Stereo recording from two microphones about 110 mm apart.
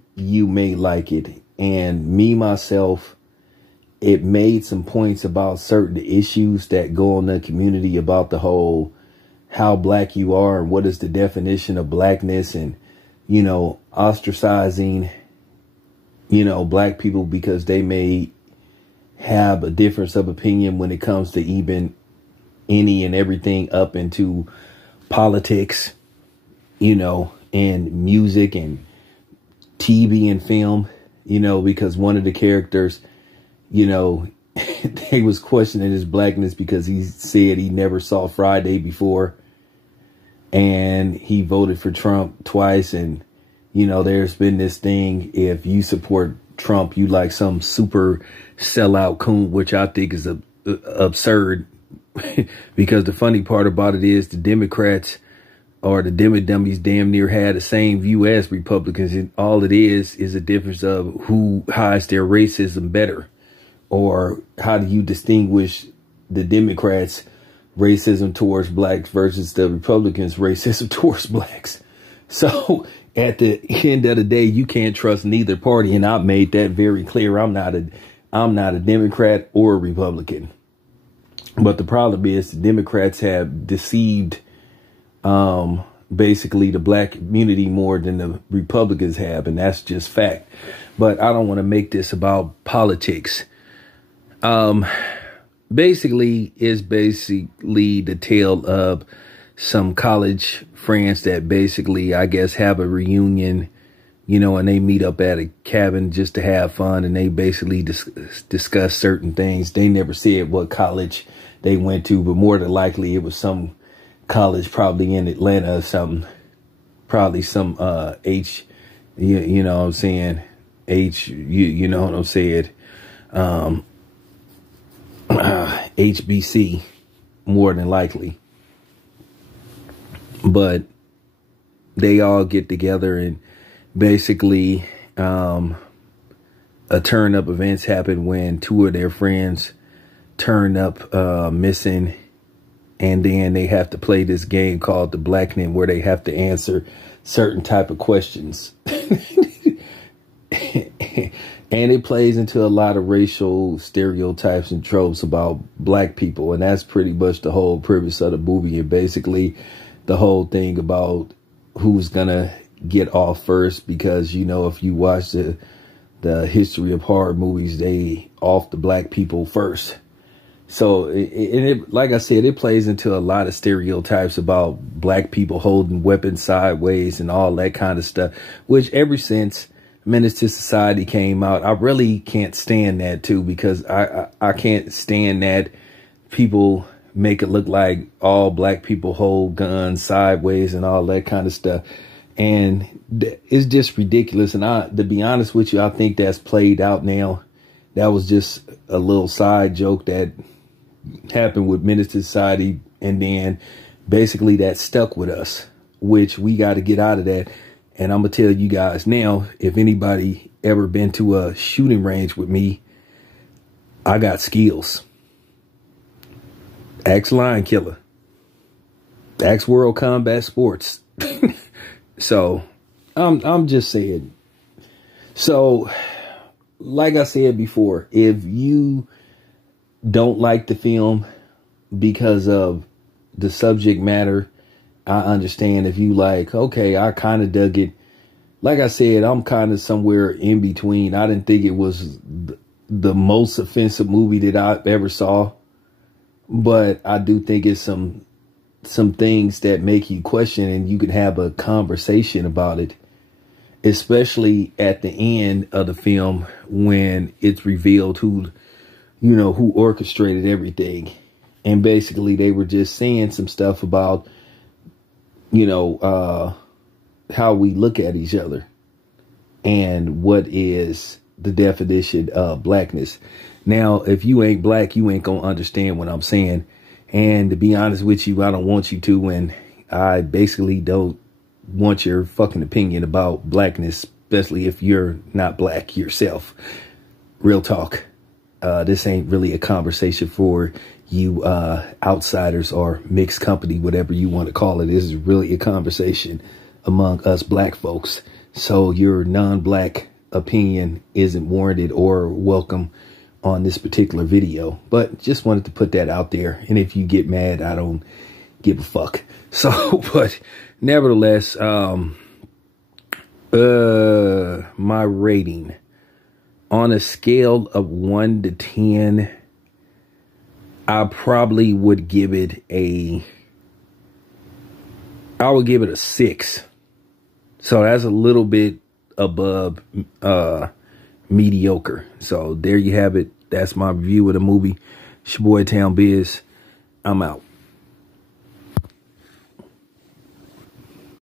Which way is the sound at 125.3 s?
30° left (ahead or behind).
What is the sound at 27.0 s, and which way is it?
Speech, 40° left (ahead or behind).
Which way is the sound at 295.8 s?
40° left (ahead or behind).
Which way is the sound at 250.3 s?
35° left (ahead or behind).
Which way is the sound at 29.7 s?
35° left (ahead or behind).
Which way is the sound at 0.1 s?
35° left (ahead or behind).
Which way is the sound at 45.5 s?
25° left (ahead or behind).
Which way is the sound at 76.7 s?
30° left (ahead or behind).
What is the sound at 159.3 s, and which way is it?
Speech, 40° left (ahead or behind).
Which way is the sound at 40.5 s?
30° left (ahead or behind).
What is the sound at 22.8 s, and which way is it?
Speech, 25° left (ahead or behind).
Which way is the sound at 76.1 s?
15° left (ahead or behind).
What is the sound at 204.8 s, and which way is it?
Speech, 30° left (ahead or behind).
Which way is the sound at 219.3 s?
30° left (ahead or behind).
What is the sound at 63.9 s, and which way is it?
Speech, 35° left (ahead or behind).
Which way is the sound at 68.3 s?
30° left (ahead or behind).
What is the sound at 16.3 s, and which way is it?
Speech, 30° left (ahead or behind).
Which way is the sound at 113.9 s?
30° left (ahead or behind).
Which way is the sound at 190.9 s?
40° left (ahead or behind).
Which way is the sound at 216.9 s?
25° left (ahead or behind).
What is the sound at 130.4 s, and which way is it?
Speech, 25° left (ahead or behind).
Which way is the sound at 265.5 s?
35° left (ahead or behind).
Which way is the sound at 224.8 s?
35° left (ahead or behind).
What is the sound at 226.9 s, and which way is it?
Speech, 30° left (ahead or behind).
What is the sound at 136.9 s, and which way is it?
Speech, 20° left (ahead or behind).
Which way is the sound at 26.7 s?
30° left (ahead or behind).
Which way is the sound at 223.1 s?
45° left (ahead or behind).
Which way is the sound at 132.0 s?
25° left (ahead or behind).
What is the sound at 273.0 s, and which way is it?
Speech, 30° left (ahead or behind).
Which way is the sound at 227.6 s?
25° left (ahead or behind).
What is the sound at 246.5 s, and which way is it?
Speech, 35° left (ahead or behind).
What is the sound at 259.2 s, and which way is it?
Speech, 50° left (ahead or behind).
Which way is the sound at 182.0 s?
25° left (ahead or behind).